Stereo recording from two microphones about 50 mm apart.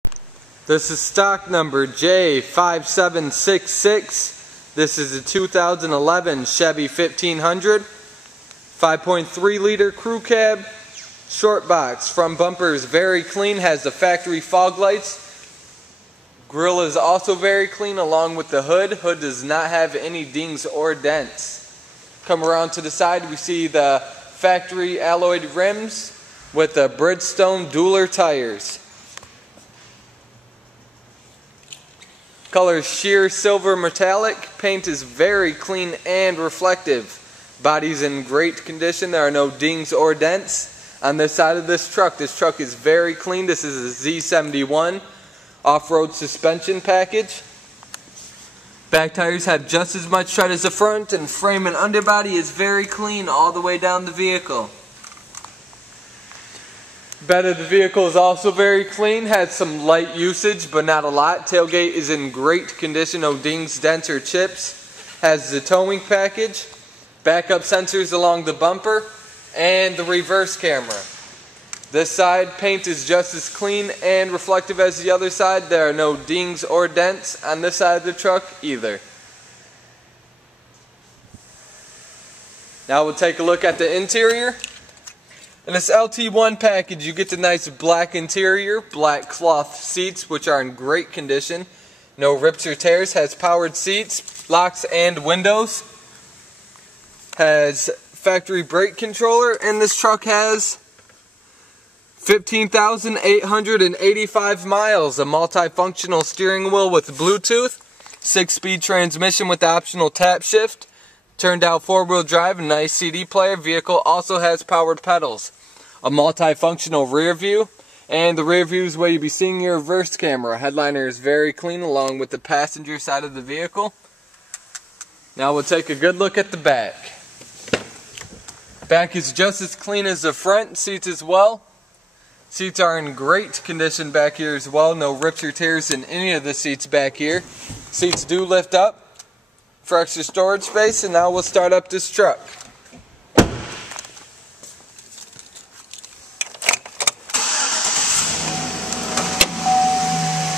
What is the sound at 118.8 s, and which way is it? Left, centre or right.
Speech, right.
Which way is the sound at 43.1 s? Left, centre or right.
Centre.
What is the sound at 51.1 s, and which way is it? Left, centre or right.
Speech, right.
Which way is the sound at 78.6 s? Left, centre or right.
Centre.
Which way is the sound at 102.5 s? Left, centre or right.
Right.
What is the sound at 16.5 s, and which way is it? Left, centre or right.
A man's voice, centre.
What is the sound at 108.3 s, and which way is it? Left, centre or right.
Speech, left.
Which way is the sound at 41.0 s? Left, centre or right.
Right.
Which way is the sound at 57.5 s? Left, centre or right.
Centre.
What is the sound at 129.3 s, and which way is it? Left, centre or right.
Speech, centre.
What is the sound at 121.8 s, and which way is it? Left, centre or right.
Speech, centre.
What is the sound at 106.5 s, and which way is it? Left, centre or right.
Speech, centre.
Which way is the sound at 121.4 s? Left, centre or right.
Right.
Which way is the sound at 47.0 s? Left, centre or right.
Centre.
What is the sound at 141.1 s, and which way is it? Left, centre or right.
Speech, centre.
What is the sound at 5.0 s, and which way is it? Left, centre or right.
A man's voice, right.